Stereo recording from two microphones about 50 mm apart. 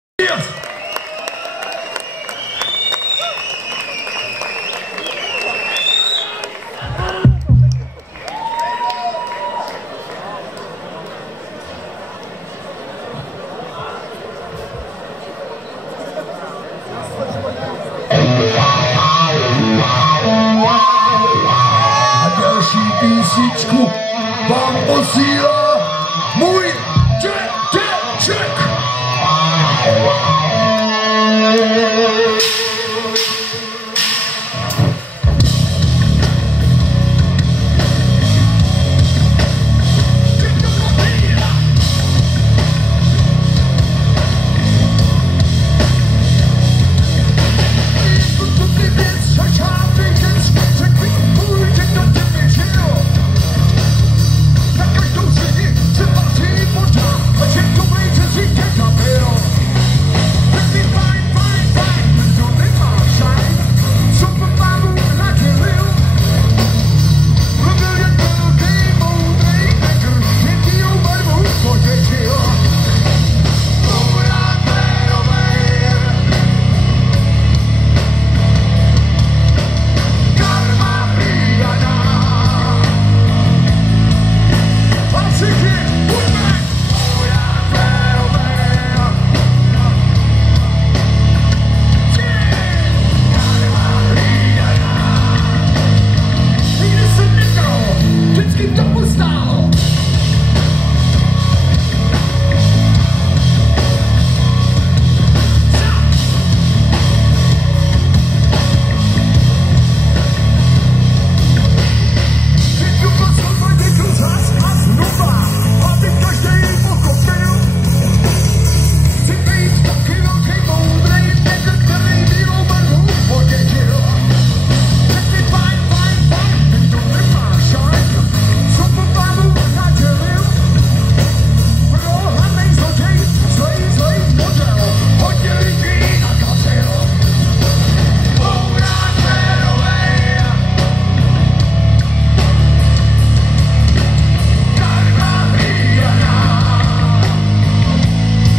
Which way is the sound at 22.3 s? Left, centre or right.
Left.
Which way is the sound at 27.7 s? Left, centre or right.
Left.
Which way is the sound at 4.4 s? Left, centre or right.
Right.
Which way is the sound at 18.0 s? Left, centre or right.
Left.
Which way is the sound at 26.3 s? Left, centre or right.
Left.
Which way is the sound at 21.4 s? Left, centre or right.
Left.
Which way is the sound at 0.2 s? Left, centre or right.
Left.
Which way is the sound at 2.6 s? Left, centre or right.
Right.